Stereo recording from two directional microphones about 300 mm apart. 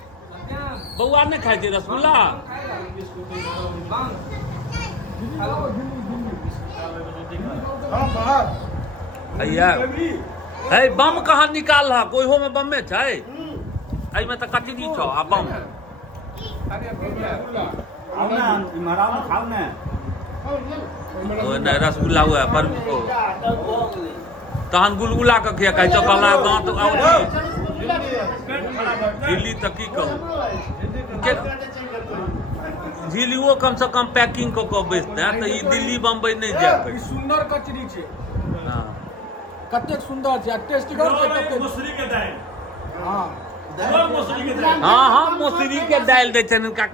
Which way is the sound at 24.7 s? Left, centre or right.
Centre.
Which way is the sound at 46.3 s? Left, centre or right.
Centre.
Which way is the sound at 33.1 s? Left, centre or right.
Centre.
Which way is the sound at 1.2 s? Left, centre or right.
Left.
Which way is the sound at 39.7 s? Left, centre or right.
Centre.